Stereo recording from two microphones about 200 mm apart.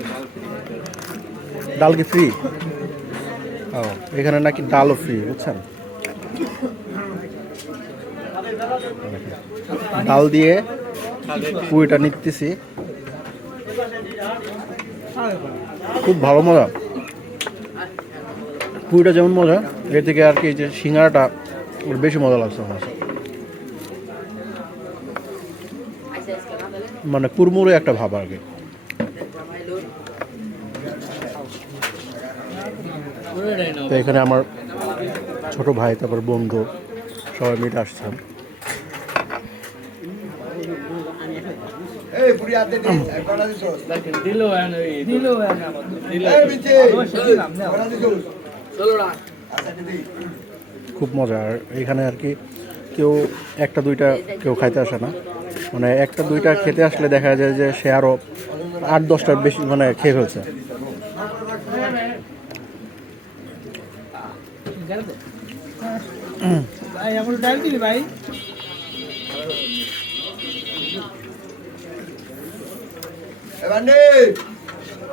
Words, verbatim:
ডাল কি ফ্রি? ও এখানে নাকি ডালও ফ্রি, বুঝছেন? ডাল দিয়ে পুরিটা নিতেছি, খুব ভালো মজা। পুরিটা যেমন মজা, এর থেকে আর কি যে সিঙ্গারাটা বেশি মজা লাগছে আমার কাছে। মানে কুরমুরে একটা ভাব আর কি। তো এখানে আমার ছোট ভাই, তারপর বন্ধু সবাই মিলে আসছেন। খুব মজা। আর এখানে আর কি কেউ একটা দুইটা কেউ খাইতে আসে না, মানে একটা দুইটা খেতে আসলে দেখা যায় যে সে আরো আট দশটার বেশি মানে খেয়ে ফেলছে। ভাই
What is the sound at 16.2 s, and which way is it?
Speech, 5° right (ahead or behind).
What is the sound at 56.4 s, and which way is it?
Speech, 10° right (ahead or behind).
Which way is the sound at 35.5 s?
20° right (ahead or behind).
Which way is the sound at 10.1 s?
5° right (ahead or behind).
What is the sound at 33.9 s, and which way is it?
A man's voice, 20° right (ahead or behind).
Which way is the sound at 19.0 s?
5° right (ahead or behind).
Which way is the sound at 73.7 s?
50° right (ahead or behind).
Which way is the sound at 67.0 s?
20° right (ahead or behind).